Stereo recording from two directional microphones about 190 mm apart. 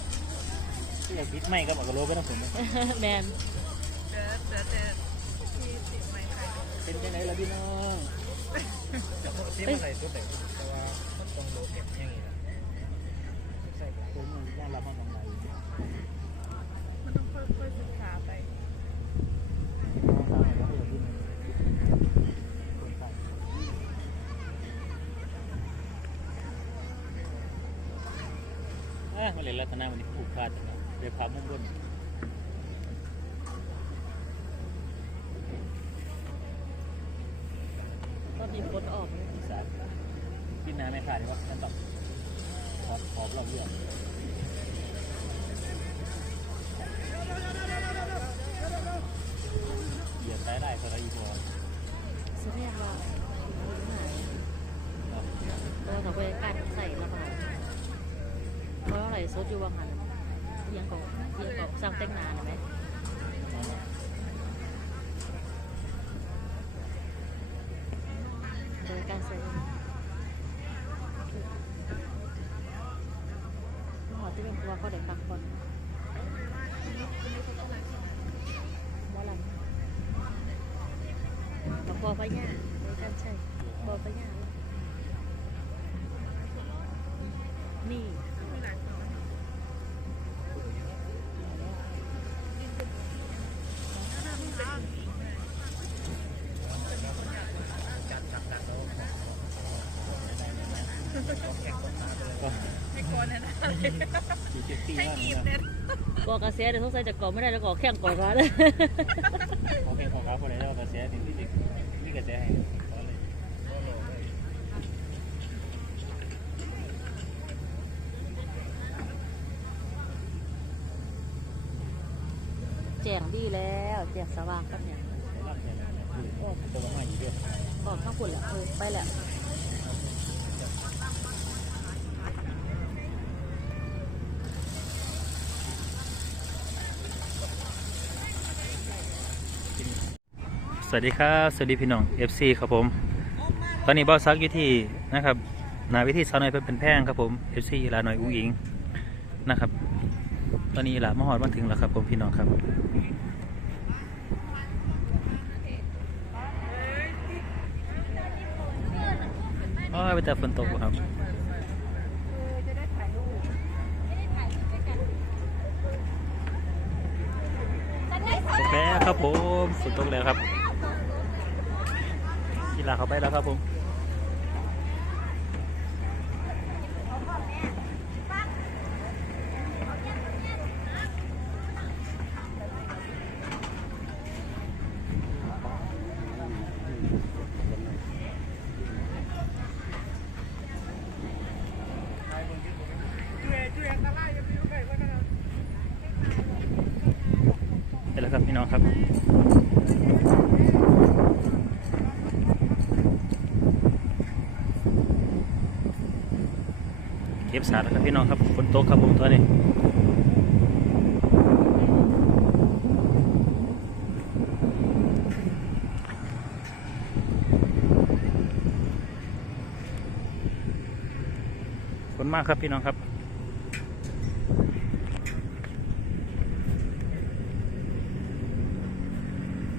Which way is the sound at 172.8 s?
15° right (ahead or behind).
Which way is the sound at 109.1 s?
55° right (ahead or behind).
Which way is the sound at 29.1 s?
40° right (ahead or behind).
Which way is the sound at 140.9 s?
Centre (ahead or behind).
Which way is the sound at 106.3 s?
35° right (ahead or behind).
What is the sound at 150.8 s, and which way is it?
Speech, centre (ahead or behind).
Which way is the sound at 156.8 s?
50° right (ahead or behind).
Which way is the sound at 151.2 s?
15° left (ahead or behind).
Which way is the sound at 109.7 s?
50° right (ahead or behind).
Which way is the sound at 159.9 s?
5° left (ahead or behind).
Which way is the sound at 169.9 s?
5° right (ahead or behind).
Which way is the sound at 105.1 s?
55° right (ahead or behind).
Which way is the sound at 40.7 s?
50° right (ahead or behind).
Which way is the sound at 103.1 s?
60° right (ahead or behind).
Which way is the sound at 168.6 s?
Centre (ahead or behind).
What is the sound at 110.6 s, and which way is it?
Speech, 45° right (ahead or behind).